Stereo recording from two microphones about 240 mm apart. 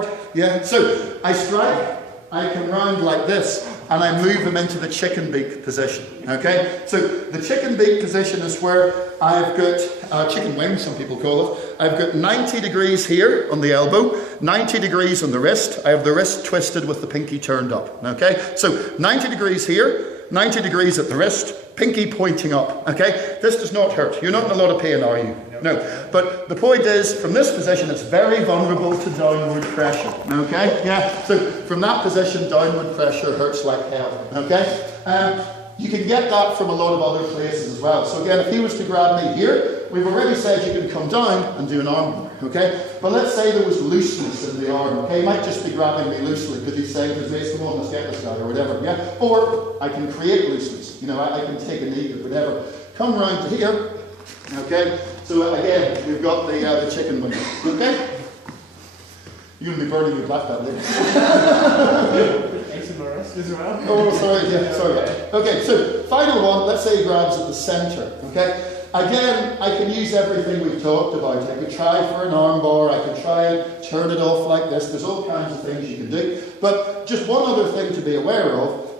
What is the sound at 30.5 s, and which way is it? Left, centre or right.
A man's voice, centre.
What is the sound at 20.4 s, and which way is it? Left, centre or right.
A man's voice, centre.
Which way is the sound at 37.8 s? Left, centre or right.
Centre.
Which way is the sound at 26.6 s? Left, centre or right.
Centre.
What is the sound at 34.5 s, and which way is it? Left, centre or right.
Speech, centre.